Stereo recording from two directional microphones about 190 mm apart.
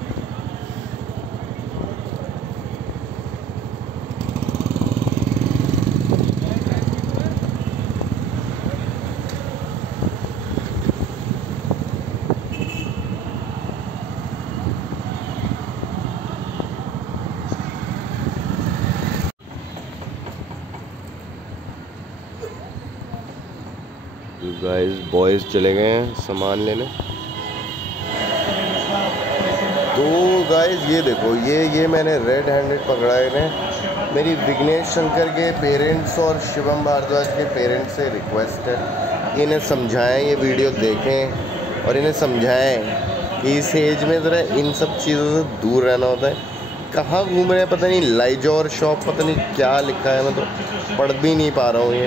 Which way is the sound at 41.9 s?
Centre (ahead or behind).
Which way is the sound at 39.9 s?
5° left (ahead or behind).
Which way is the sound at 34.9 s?
15° left (ahead or behind).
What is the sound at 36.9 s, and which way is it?
Speech, 15° left (ahead or behind).